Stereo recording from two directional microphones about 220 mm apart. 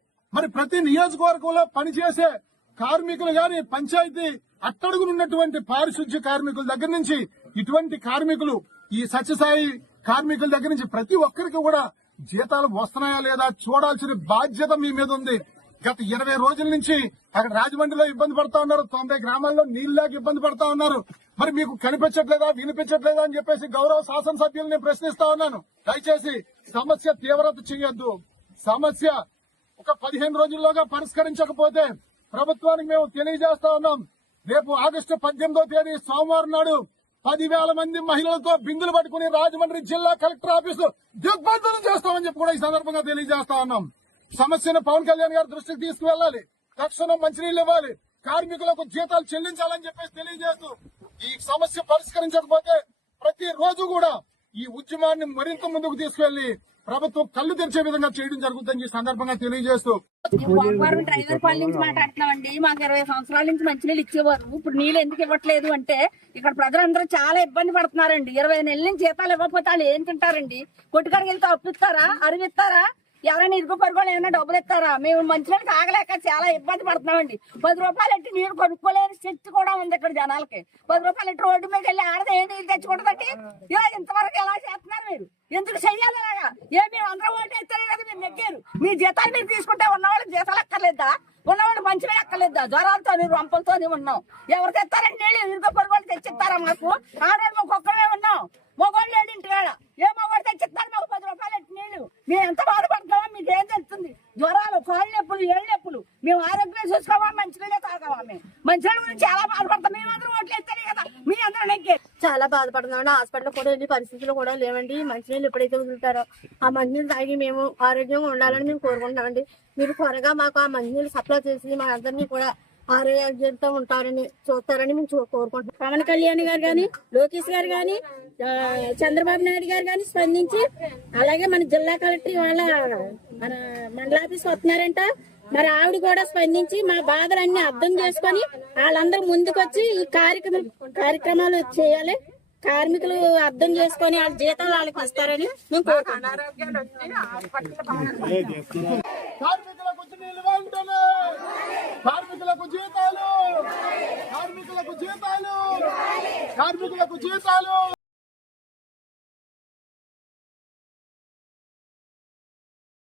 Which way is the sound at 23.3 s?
10° left (ahead or behind).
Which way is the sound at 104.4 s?
15° left (ahead or behind).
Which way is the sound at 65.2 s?
15° left (ahead or behind).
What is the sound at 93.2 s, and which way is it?
Speech, 20° left (ahead or behind).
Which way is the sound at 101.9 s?
15° left (ahead or behind).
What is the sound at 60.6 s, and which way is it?
Speech, 20° left (ahead or behind).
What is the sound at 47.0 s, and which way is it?
Speech, centre (ahead or behind).